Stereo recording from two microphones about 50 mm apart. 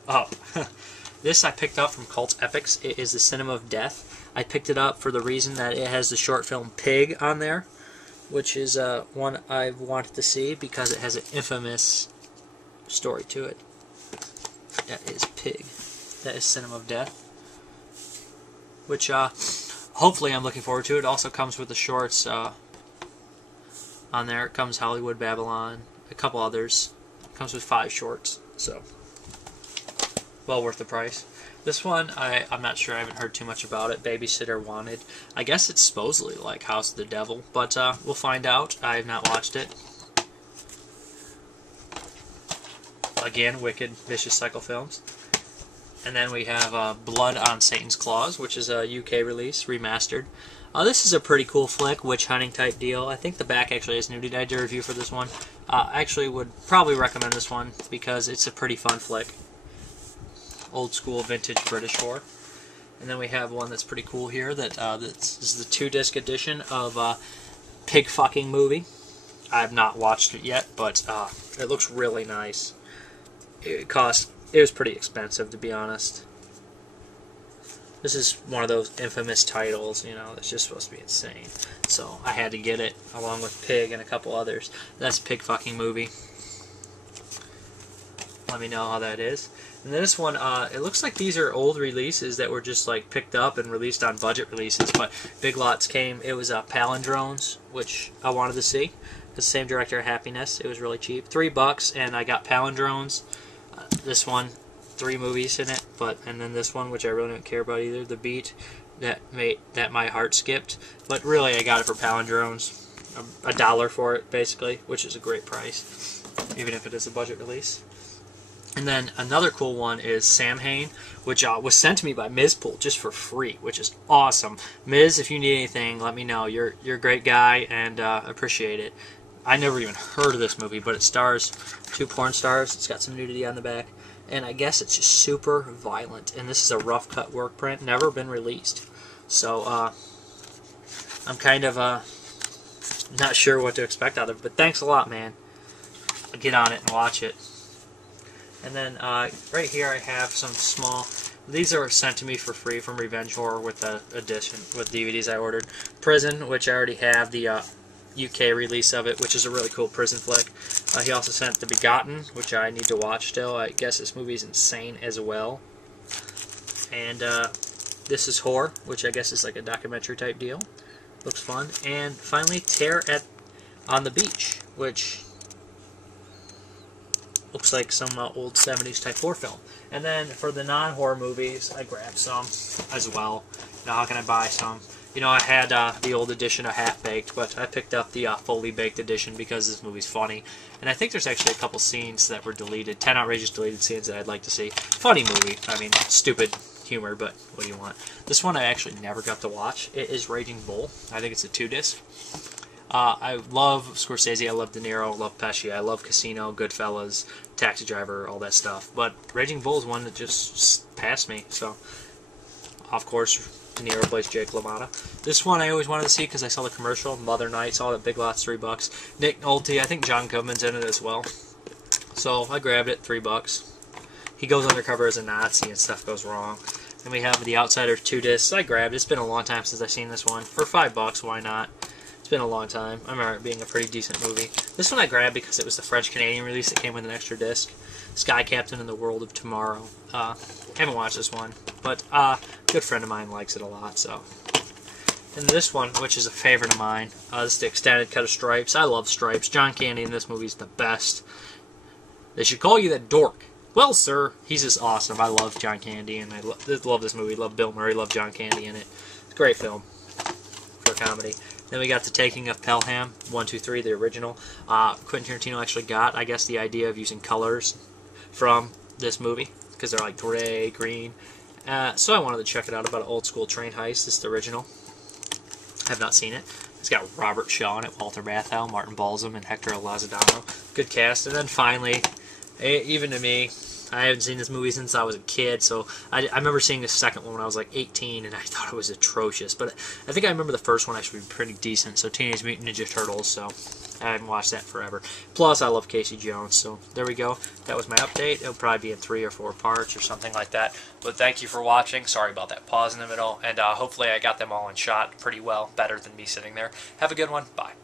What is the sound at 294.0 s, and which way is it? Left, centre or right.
Speech, centre.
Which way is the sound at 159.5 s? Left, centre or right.
Left.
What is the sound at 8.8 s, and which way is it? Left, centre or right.
Speech, left.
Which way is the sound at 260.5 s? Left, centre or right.
Right.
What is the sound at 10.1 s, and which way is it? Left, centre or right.
Speech, centre.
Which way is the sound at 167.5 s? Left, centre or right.
Left.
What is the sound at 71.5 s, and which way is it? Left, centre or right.
Speech, centre.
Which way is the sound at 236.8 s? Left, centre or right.
Centre.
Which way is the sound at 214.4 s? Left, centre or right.
Centre.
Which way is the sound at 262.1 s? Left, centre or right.
Centre.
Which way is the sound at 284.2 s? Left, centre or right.
Centre.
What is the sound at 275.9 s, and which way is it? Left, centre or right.
Speech, centre.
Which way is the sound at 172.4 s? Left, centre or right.
Left.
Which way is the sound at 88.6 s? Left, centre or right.
Centre.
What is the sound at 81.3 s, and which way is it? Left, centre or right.
Speech, left.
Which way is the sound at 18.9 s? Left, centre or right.
Centre.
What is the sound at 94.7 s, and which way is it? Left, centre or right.
Speech, centre.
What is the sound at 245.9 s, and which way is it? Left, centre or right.
Speech, left.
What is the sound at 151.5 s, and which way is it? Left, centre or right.
Speech, centre.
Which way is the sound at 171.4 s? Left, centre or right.
Left.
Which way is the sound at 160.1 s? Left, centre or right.
Left.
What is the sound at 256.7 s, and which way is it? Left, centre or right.
Speech, left.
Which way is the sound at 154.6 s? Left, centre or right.
Left.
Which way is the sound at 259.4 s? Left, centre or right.
Centre.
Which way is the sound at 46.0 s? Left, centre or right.
Centre.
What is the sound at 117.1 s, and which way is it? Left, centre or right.
Speech, centre.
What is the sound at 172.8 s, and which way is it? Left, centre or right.
Speech, left.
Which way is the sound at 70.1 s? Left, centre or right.
Centre.